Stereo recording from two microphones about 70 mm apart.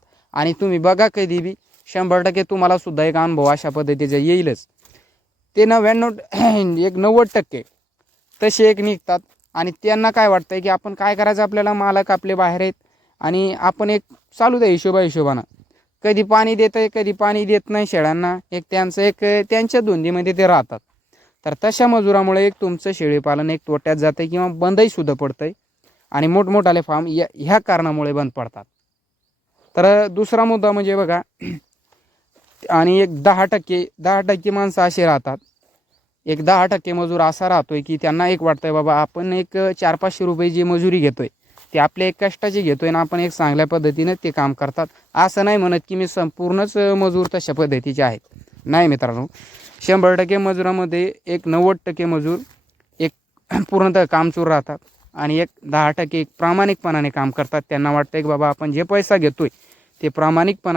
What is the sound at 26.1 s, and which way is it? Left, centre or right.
Speech, left.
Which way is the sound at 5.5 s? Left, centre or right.
Left.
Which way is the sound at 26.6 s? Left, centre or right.
Left.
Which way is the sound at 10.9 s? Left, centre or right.
Left.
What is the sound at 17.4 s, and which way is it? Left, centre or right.
Speech, left.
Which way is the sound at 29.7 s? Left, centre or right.
Left.